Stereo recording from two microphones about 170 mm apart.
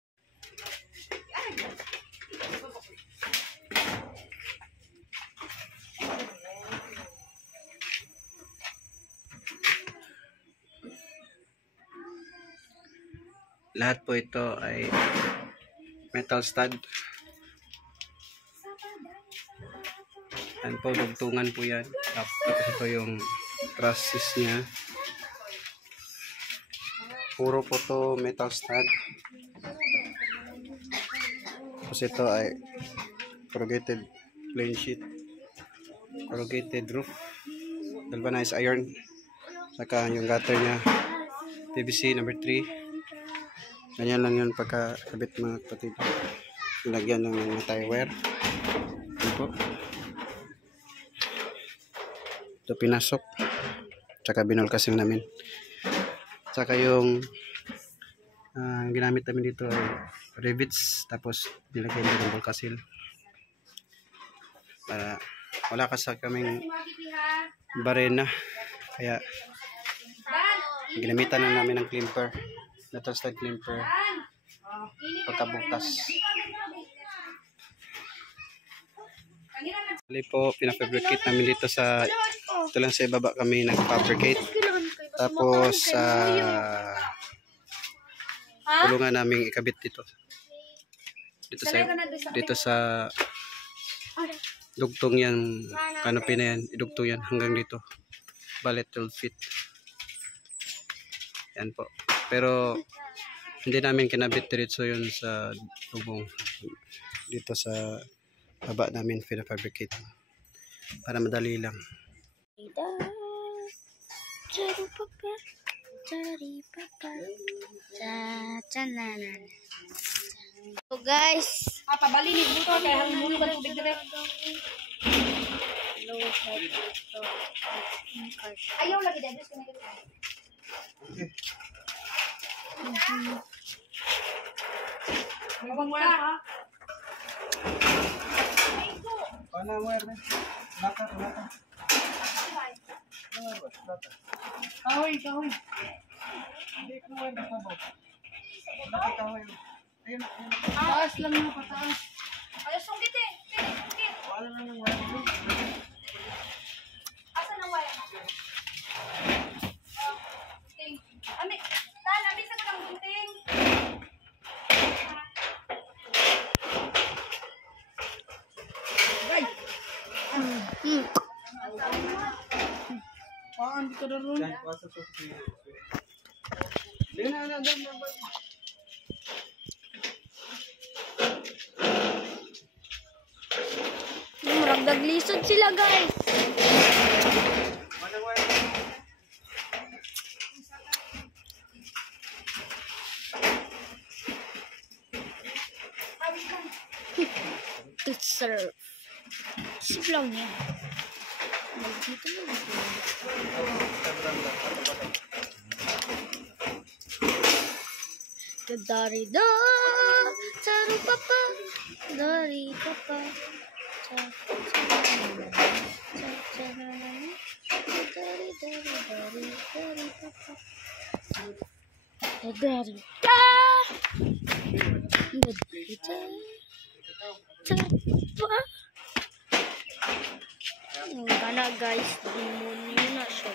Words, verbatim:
Lahat po ito ay metal stud. Yan po, dugtungan po yan. Tapos ito yung trusses niya. Puro po to metal stud. Tapos ito ay corrugated plain sheet. Corrugated roof. Galvanized iron. Saka yung gutter niya P V C number three. Ganyan lang yun pagkakabit mga kapatid. Ilagyan lang ng tie wire. Ito po. Ito pinasok. Tsaka binulkasing namin. Tsaka yung uh, ginamit namin dito ay rivets. Tapos nilagyan din ng bulkasil. Para wala kasi kaming barena. Kaya ginamitan na namin ng climper. Metal stud climper pagkabutas. Bali po, pinafabricate namin dito sa ito lang sa ibaba kami nag-fabricate. Tapos uh, tulungan namin ikabit dito. Dito sa dito sa dugtong yan, canopy na yan, idugtong yan hanggang dito. Bali twelve feet. Yan po. Pero hindi namin kinabit diretso yun sa tubong. Dito sa baba namin pinafabricate. Para madali lang. So guys, ah, pabalinig mo to kaya ang muno ba tubig dire. Ayaw lagi dito sa mga. Okay. Mm-hmm. Mabang wala ha. Pana wire na. Lata, lata. Kahoy, kahoy. Hindi ko wire na ba? Laki kahoy. Ayun, ayun. Taas lang yung pataas. Ay, sungkit eh. Sungkit. Wala lang yung wire. Asa ng wire? Oh, ting. Ami, tan, ami sa kang gunting. Bay. Hmm. Paan dito daron? Diyan pasok sa sisi. Dena na dan na bay. Murag daglisod sila guys. To serve. Siblaw niya. Dito na. Dari da, taru papa, dari papa. Dari da, dari da. Ang gana guys, demonyo na siya.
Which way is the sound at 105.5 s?
35° left (ahead or behind).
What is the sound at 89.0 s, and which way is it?
Speech, centre (ahead or behind).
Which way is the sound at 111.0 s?
5° left (ahead or behind).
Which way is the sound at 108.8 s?
Centre (ahead or behind).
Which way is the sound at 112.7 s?
10° left (ahead or behind).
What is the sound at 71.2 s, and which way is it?
Speech, 5° right (ahead or behind).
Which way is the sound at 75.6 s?
5° left (ahead or behind).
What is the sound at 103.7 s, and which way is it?
Speech, 5° left (ahead or behind).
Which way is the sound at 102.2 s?
5° left (ahead or behind).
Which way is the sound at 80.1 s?
Centre (ahead or behind).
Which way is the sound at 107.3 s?
Centre (ahead or behind).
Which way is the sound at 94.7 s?
5° left (ahead or behind).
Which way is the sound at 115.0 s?
5° right (ahead or behind).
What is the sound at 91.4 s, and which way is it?
Speech, 5° left (ahead or behind).